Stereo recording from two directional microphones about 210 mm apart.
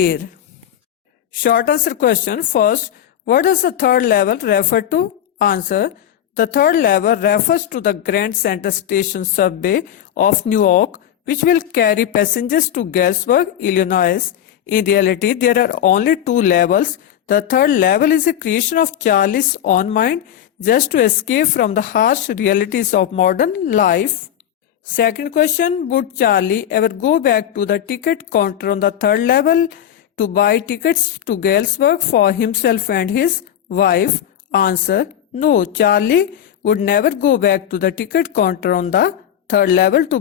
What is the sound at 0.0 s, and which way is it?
Speech, 45° left (ahead or behind).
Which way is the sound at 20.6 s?
40° left (ahead or behind).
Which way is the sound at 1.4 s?
40° left (ahead or behind).